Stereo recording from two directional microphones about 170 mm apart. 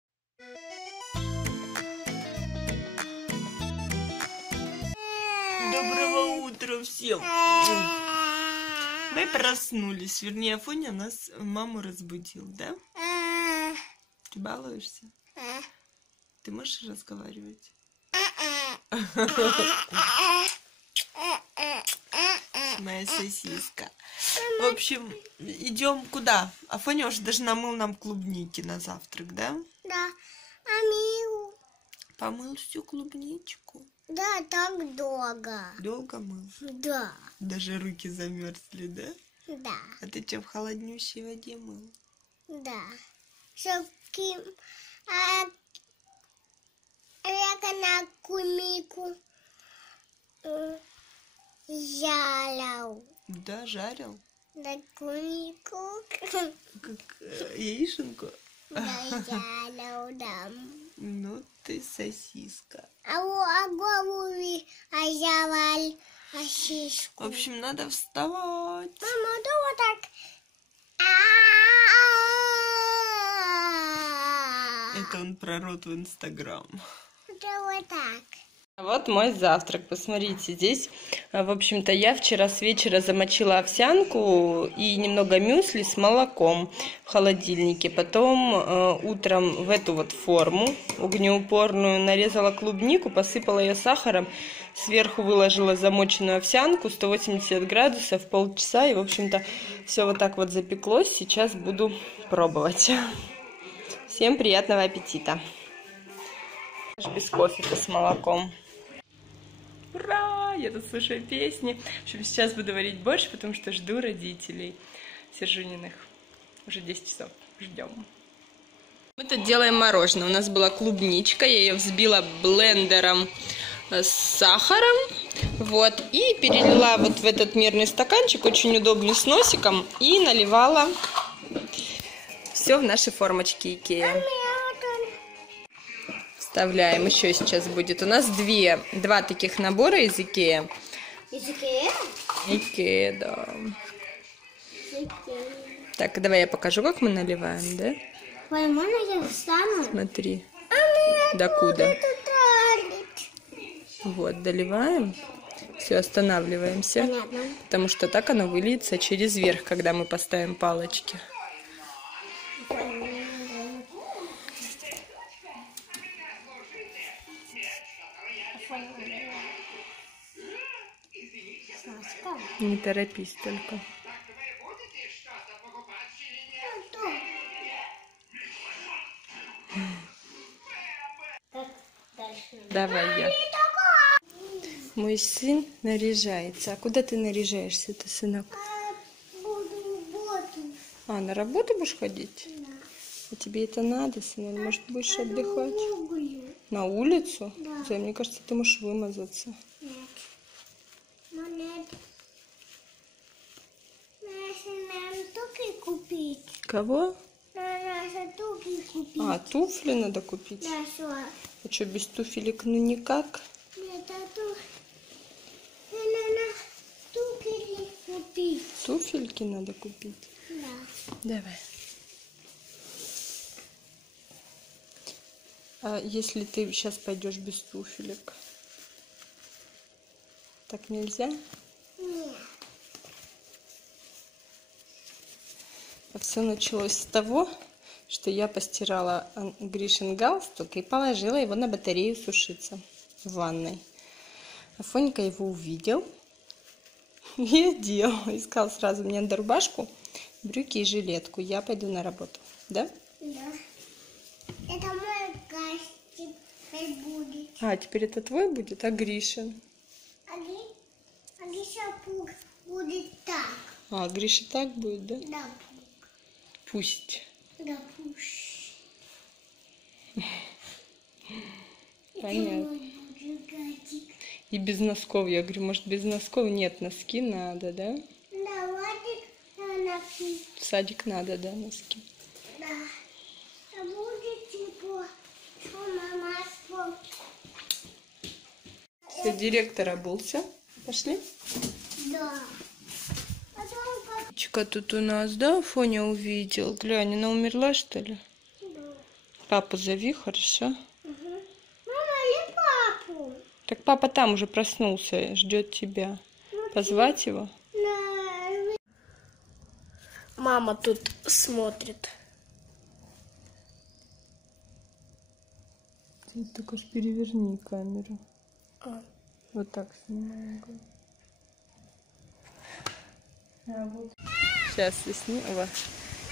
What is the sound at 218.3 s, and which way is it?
Speech, 5° right (ahead or behind).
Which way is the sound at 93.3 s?
10° right (ahead or behind).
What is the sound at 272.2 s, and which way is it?
Speech, 10° right (ahead or behind).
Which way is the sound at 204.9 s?
5° right (ahead or behind).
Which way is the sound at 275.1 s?
10° right (ahead or behind).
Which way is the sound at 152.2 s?
50° left (ahead or behind).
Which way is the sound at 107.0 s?
10° right (ahead or behind).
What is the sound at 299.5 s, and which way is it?
Speech, 5° right (ahead or behind).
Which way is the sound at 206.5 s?
10° right (ahead or behind).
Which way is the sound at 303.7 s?
10° right (ahead or behind).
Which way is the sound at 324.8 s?
Centre (ahead or behind).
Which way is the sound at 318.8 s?
15° left (ahead or behind).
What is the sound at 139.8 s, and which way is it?
Speech, centre (ahead or behind).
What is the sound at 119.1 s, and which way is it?
Speech, 10° right (ahead or behind).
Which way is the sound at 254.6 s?
15° right (ahead or behind).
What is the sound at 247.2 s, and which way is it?
Speech, centre (ahead or behind).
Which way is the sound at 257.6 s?
10° right (ahead or behind).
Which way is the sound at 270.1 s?
10° right (ahead or behind).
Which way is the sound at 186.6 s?
Centre (ahead or behind).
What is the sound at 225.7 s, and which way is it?
Speech, centre (ahead or behind).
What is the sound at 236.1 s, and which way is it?
Speech, centre (ahead or behind).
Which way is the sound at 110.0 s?
5° right (ahead or behind).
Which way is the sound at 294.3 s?
5° right (ahead or behind).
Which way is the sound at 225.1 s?
Centre (ahead or behind).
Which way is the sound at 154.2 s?
15° left (ahead or behind).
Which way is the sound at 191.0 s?
Centre (ahead or behind).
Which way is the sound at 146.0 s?
Centre (ahead or behind).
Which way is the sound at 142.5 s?
5° right (ahead or behind).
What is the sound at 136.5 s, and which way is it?
Speech, 5° right (ahead or behind).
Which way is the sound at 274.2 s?
10° right (ahead or behind).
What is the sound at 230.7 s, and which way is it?
Speech, centre (ahead or behind).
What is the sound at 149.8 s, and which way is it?
Speech, 10° left (ahead or behind).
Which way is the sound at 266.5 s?
5° right (ahead or behind).